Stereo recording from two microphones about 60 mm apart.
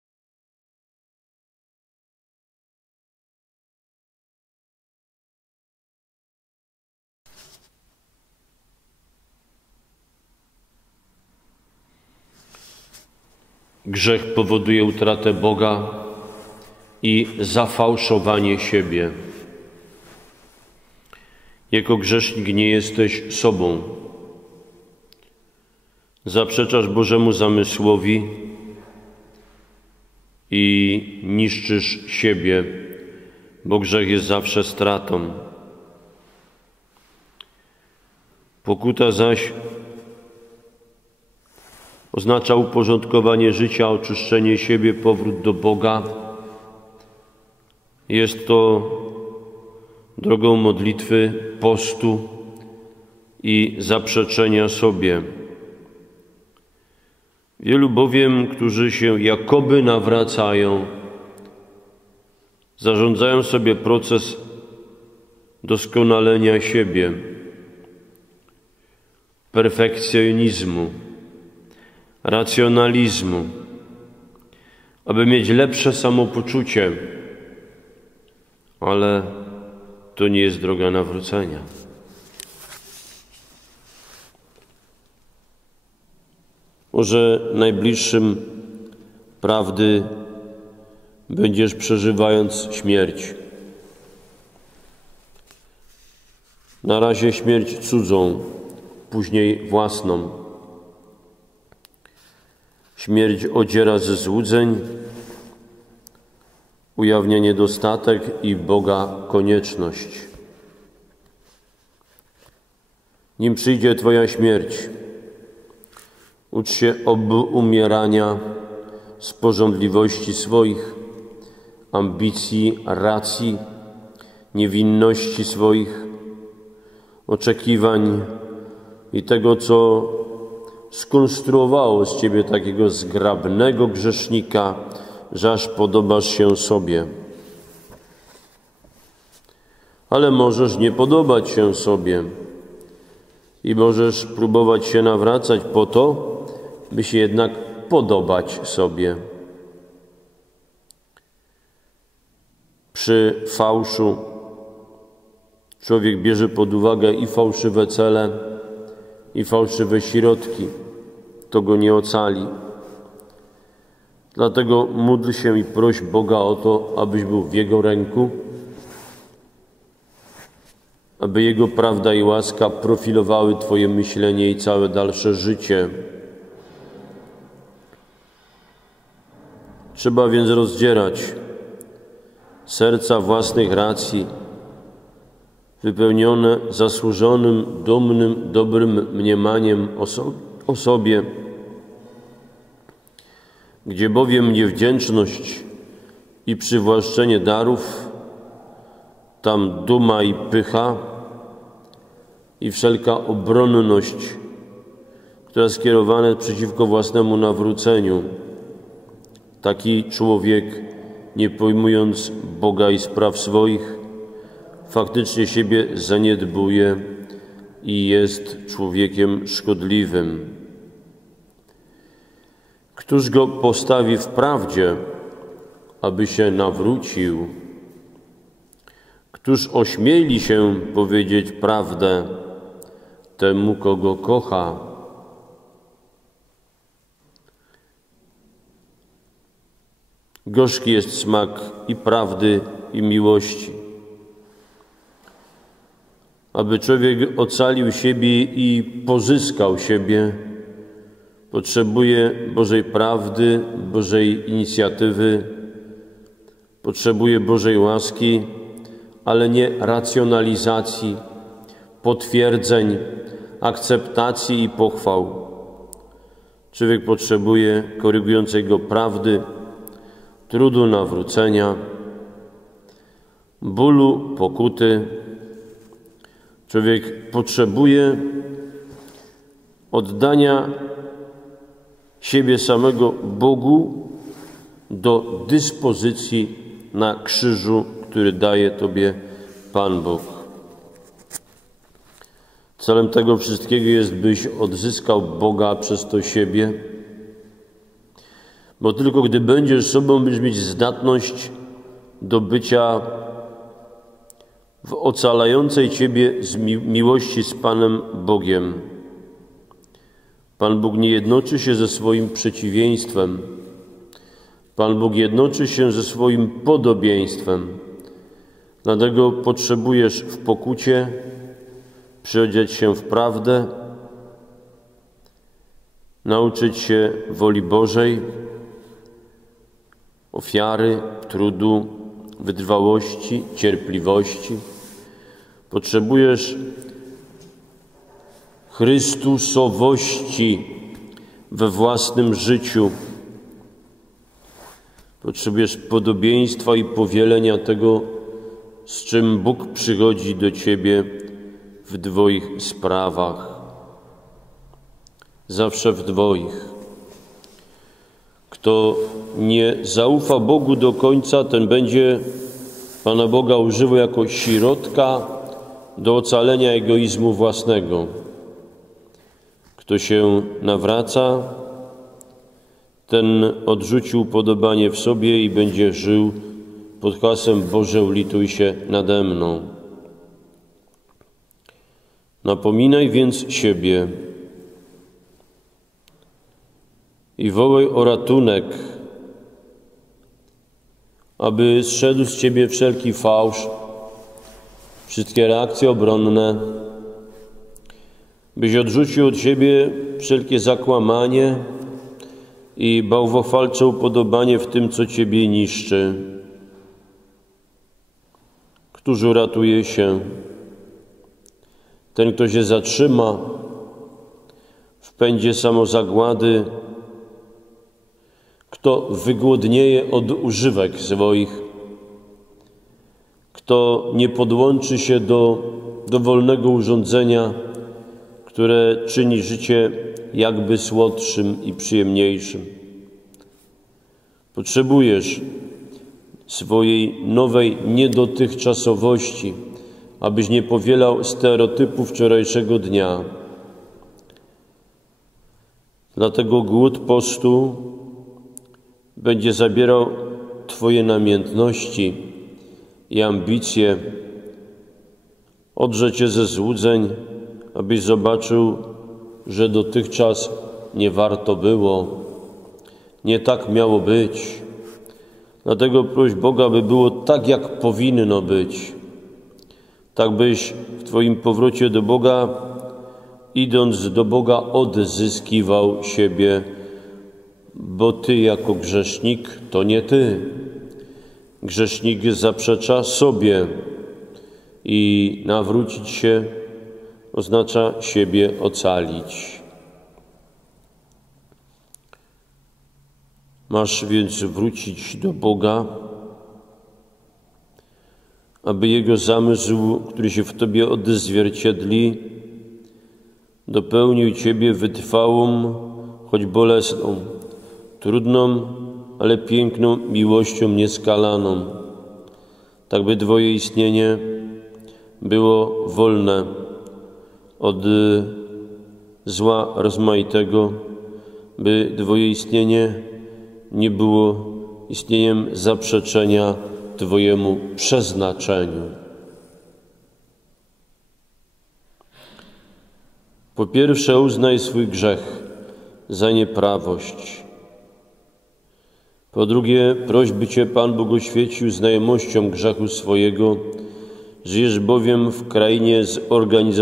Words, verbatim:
Grzech powoduje utratę Boga i zafałszowanie siebie. Jako grzesznik nie jesteś sobą. Zaprzeczasz Bożemu zamysłowi i niszczysz siebie, bo grzech jest zawsze stratą. Pokuta zaś oznacza uporządkowanie życia, oczyszczenie siebie, powrót do Boga. Jest to drogą modlitwy, postu i zaprzeczenia sobie. Wielu bowiem, którzy się jakoby nawracają, zarządzają sobie proces doskonalenia siebie, perfekcjonizmu, racjonalizmu, aby mieć lepsze samopoczucie, ale to nie jest droga nawrócenia. Może najbliższym prawdy będziesz przeżywając śmierć. Na razie śmierć cudzą, później własną. Śmierć odziera ze złudzeń, ujawnia niedostatek i Boga konieczność. Nim przyjdzie Twoja śmierć, ucz się obumierania z pożądliwości swoich, ambicji, racji, niewinności swoich, oczekiwań i tego, co skonstruowało z Ciebie takiego zgrabnego grzesznika, że aż podobasz się sobie. Ale możesz nie podobać się sobie i możesz próbować się nawracać po to, by się jednak podobać sobie. Przy fałszu człowiek bierze pod uwagę i fałszywe cele, i fałszywe środki. To go nie ocali. Dlatego módl się i proś Boga o to, abyś był w Jego ręku, aby Jego prawda i łaska profilowały Twoje myślenie i całe dalsze życie. Trzeba więc rozdzierać serca własnych racji, wypełnione zasłużonym, dumnym, dobrym mniemaniem o, so, o sobie, gdzie bowiem niewdzięczność i przywłaszczenie darów, tam duma i pycha i wszelka obronność, która skierowana przeciwko własnemu nawróceniu. Taki człowiek, nie pojmując Boga i spraw swoich, faktycznie siebie zaniedbuje i jest człowiekiem szkodliwym. Któż go postawi w prawdzie, aby się nawrócił? Któż ośmieli się powiedzieć prawdę temu, kogo kocha? Gorzki jest smak i prawdy, i miłości. Aby człowiek ocalił siebie i pozyskał siebie, potrzebuje Bożej prawdy, Bożej inicjatywy, potrzebuje Bożej łaski, ale nie racjonalizacji, potwierdzeń, akceptacji i pochwał. Człowiek potrzebuje korygującej go prawdy, trudu nawrócenia, bólu pokuty. Człowiek potrzebuje oddania siebie samego Bogu do dyspozycji na krzyżu, który daje Tobie Pan Bóg. Celem tego wszystkiego jest, byś odzyskał Boga przez to siebie, bo tylko gdy będziesz sobą, będziesz mieć zdatność do bycia w ocalającej Ciebie z mi miłości z Panem Bogiem. Pan Bóg nie jednoczy się ze swoim przeciwieństwem. Pan Bóg jednoczy się ze swoim podobieństwem. Dlatego potrzebujesz w pokucie przyodziać się w prawdę, nauczyć się woli Bożej, ofiary, trudu, wytrwałości, cierpliwości. Potrzebujesz Chrystusowości we własnym życiu. Potrzebujesz podobieństwa i powielenia tego, z czym Bóg przychodzi do Ciebie w dwoich sprawach. Zawsze w dwoich. Kto nie zaufa Bogu do końca, ten będzie Pana Boga używał jako środka do ocalenia egoizmu własnego. Kto się nawraca, ten odrzucił upodobanie w sobie i będzie żył pod hasłem Boże, ulituj się nade mną. Napominaj więc siebie i wołaj o ratunek, aby zszedł z Ciebie wszelki fałsz, wszystkie reakcje obronne, byś odrzucił od siebie wszelkie zakłamanie i bałwochwalcze upodobanie w tym, co Ciebie niszczy. Któż uratuje się? Ten, kto się zatrzyma w pędzie samozagłady, kto wygłodnieje od używek swoich, kto nie podłączy się do dowolnego urządzenia, które czyni życie jakby słodszym i przyjemniejszym. Potrzebujesz swojej nowej niedotychczasowości, abyś nie powielał stereotypów wczorajszego dnia. Dlatego głód postu będzie zabierał Twoje namiętności i ambicje, odrze Cię ze złudzeń, abyś zobaczył, że dotychczas nie warto było, nie tak miało być. Dlatego proś Boga, by było tak, jak powinno być. Tak byś w Twoim powrocie do Boga, idąc do Boga, odzyskiwał siebie, bo Ty jako grzesznik to nie Ty. Grzesznik zaprzecza sobie i nawrócić się oznacza siebie ocalić. Masz więc wrócić do Boga, aby Jego zamysł, który się w Tobie odzwierciedli, dopełnił Ciebie wytrwałą, choć bolesną, trudną, ale piękną miłością nieskalaną, tak by Twoje istnienie było wolne od zła rozmaitego, by Twoje istnienie nie było istnieniem zaprzeczenia Twojemu przeznaczeniu. Po pierwsze, uznaj swój grzech za nieprawość. Po drugie, proś, by Cię Pan Bóg oświecił znajomością grzechu swojego. Żyjesz bowiem w krainie zorganizowanej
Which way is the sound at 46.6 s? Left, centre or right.
Centre.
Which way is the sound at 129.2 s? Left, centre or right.
Centre.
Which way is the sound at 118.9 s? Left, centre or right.
Centre.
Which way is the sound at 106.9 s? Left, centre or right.
Centre.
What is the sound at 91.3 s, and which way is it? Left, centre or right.
A man's voice, centre.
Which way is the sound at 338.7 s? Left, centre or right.
Centre.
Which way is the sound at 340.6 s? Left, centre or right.
Centre.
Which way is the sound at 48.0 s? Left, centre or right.
Centre.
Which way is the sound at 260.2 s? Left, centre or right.
Centre.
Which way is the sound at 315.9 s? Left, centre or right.
Left.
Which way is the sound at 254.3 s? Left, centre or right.
Centre.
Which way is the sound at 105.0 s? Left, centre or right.
Centre.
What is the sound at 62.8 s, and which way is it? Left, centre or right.
A man's voice, centre.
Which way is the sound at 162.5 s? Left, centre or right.
Centre.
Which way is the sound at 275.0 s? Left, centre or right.
Centre.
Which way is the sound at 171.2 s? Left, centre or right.
Centre.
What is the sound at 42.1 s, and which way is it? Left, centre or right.
A man's voice, left.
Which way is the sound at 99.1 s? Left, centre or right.
Centre.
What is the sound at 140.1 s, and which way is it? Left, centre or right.
A man's voice, centre.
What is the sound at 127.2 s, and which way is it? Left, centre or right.
A man's voice, centre.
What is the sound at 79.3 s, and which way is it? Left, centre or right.
Mantra, centre.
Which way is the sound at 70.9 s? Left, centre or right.
Centre.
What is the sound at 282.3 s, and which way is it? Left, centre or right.
A man's voice, centre.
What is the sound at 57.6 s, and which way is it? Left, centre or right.
A man's voice, centre.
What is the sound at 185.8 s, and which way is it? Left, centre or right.
A man's voice, centre.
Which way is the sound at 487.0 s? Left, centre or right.
Centre.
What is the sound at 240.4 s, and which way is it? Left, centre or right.
A man's voice, centre.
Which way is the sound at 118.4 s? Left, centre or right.
Centre.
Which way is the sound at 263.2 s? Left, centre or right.
Centre.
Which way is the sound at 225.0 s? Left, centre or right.
Centre.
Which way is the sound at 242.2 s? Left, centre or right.
Centre.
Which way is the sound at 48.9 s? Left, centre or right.
Centre.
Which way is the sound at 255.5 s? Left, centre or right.
Centre.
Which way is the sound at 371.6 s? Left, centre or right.
Centre.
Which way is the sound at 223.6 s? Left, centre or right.
Centre.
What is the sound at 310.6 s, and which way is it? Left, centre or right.
A man's voice, centre.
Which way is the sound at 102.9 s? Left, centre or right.
Centre.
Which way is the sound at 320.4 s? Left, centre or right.
Centre.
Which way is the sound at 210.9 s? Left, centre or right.
Centre.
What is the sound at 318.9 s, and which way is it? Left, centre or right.
A man's voice, centre.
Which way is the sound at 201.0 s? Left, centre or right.
Centre.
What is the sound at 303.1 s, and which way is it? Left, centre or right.
Mantra, centre.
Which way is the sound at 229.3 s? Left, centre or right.
Centre.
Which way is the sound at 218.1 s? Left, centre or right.
Centre.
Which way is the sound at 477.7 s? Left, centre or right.
Centre.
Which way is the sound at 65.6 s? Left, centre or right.
Centre.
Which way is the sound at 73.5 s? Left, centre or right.
Right.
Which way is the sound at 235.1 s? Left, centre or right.
Centre.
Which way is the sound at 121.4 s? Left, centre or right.
Centre.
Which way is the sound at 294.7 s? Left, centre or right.
Left.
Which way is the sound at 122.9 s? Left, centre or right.
Centre.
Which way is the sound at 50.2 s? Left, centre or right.
Centre.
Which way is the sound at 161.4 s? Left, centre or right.
Centre.